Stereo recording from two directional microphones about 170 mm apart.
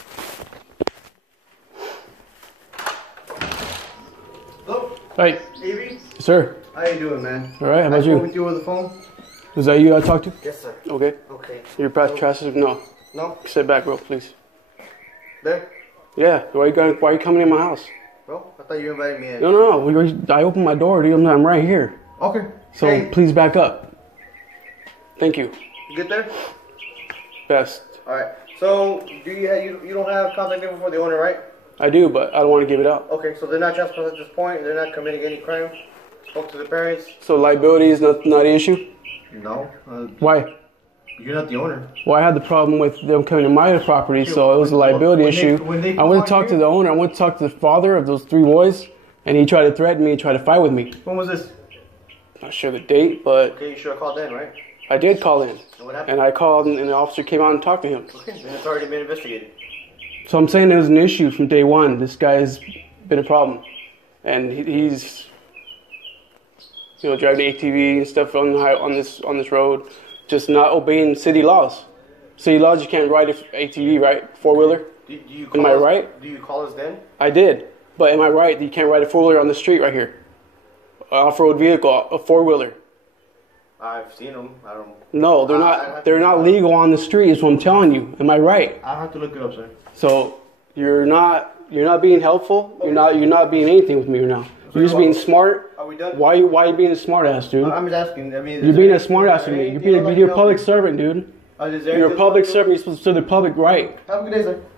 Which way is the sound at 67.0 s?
50° right (ahead or behind).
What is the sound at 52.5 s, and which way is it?
A man's voice, 50° right (ahead or behind).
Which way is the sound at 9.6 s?
40° right (ahead or behind).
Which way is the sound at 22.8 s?
55° right (ahead or behind).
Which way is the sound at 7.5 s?
40° right (ahead or behind).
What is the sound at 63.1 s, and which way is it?
A man's voice, 50° right (ahead or behind).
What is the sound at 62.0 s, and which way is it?
Speech, 55° right (ahead or behind).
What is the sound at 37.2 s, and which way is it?
A man's voice, 45° right (ahead or behind).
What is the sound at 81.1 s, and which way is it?
A man's voice, 50° right (ahead or behind).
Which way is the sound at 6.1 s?
40° right (ahead or behind).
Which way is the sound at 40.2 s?
40° right (ahead or behind).